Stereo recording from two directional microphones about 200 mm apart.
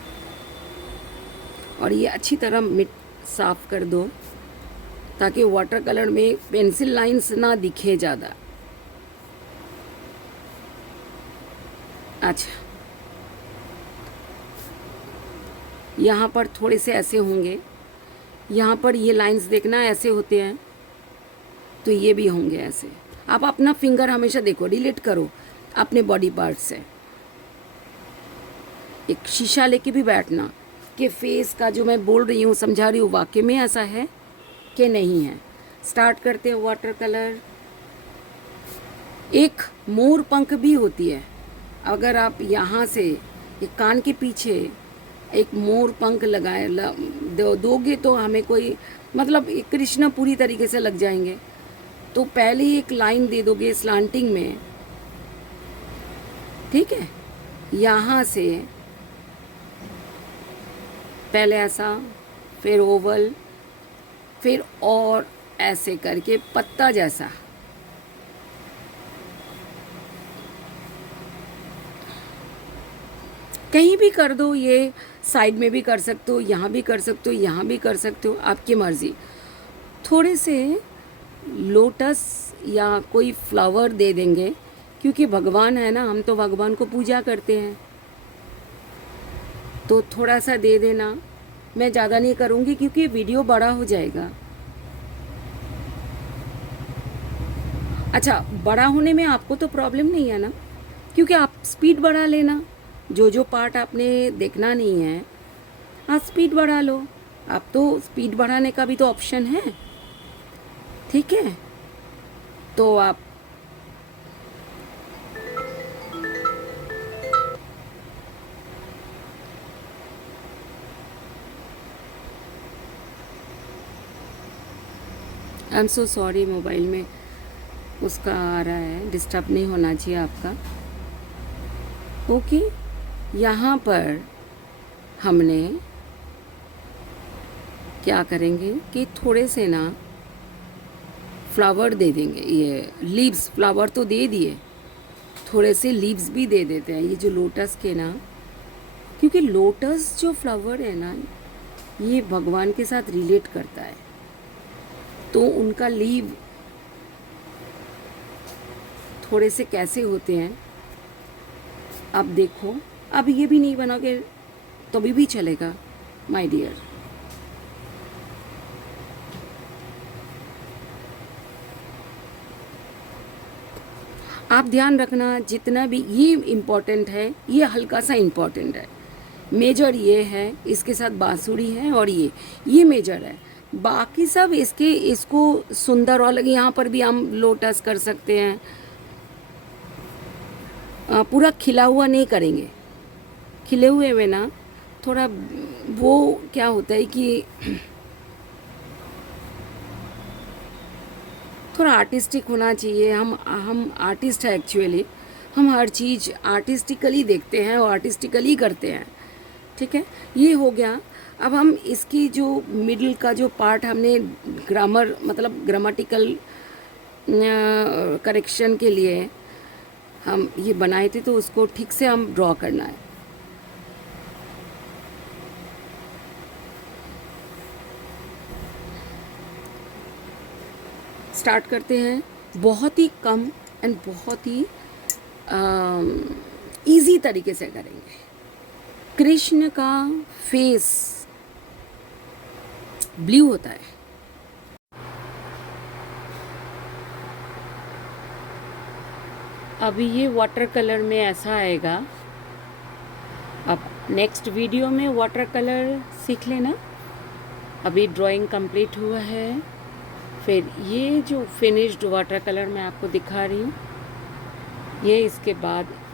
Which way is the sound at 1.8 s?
45° right (ahead or behind).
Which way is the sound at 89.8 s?
50° right (ahead or behind).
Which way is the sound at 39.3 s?
50° right (ahead or behind).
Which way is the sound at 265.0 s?
35° left (ahead or behind).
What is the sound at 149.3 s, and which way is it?
Speech, 50° right (ahead or behind).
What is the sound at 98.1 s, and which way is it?
Speech, 50° right (ahead or behind).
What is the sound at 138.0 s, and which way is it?
Speech, 50° right (ahead or behind).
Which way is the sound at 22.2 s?
50° right (ahead or behind).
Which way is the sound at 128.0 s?
50° right (ahead or behind).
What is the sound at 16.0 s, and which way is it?
Speech, 45° right (ahead or behind).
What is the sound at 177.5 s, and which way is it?
Speech, 50° right (ahead or behind).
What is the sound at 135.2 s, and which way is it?
Speech, 50° right (ahead or behind).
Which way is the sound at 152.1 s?
50° right (ahead or behind).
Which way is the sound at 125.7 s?
50° right (ahead or behind).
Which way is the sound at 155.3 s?
50° right (ahead or behind).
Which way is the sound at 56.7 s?
50° right (ahead or behind).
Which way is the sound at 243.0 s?
50° right (ahead or behind).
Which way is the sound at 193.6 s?
45° right (ahead or behind).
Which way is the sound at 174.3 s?
50° right (ahead or behind).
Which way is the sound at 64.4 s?
50° right (ahead or behind).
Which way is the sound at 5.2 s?
50° right (ahead or behind).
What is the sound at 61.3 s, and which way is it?
A woman's voice, 50° right (ahead or behind).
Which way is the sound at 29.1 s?
50° right (ahead or behind).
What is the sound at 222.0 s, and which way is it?
Speech, 45° right (ahead or behind).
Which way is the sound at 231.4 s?
50° right (ahead or behind).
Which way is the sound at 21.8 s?
45° right (ahead or behind).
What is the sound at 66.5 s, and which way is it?
A woman's voice, 45° right (ahead or behind).